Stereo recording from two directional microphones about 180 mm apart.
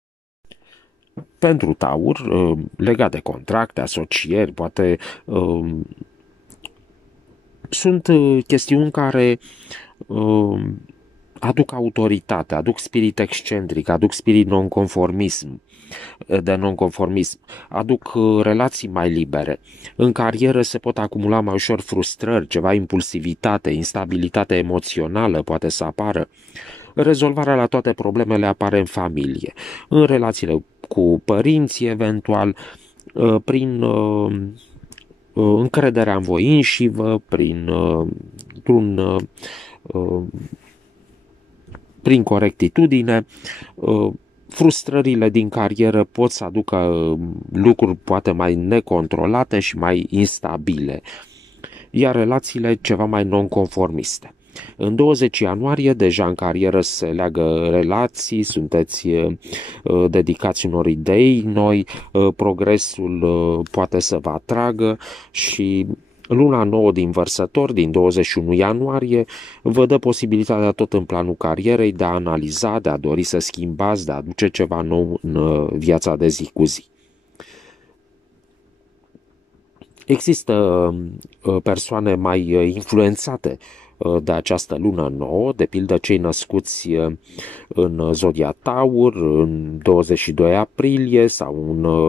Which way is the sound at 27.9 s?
15° left (ahead or behind).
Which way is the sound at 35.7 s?
5° left (ahead or behind).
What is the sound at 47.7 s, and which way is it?
Speech, 10° left (ahead or behind).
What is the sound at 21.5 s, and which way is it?
Speech, 10° left (ahead or behind).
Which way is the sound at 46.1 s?
Centre (ahead or behind).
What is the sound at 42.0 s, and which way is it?
Speech, centre (ahead or behind).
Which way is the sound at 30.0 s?
10° left (ahead or behind).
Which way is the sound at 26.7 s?
10° left (ahead or behind).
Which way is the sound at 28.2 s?
5° right (ahead or behind).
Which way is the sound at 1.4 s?
20° left (ahead or behind).